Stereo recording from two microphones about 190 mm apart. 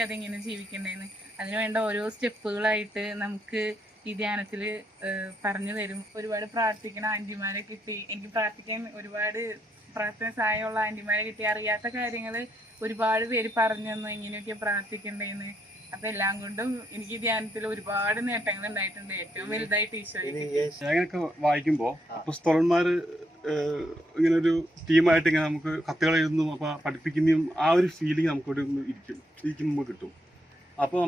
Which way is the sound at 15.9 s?
15° right (ahead or behind).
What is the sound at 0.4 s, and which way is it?
Speech, 75° right (ahead or behind).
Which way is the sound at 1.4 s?
5° right (ahead or behind).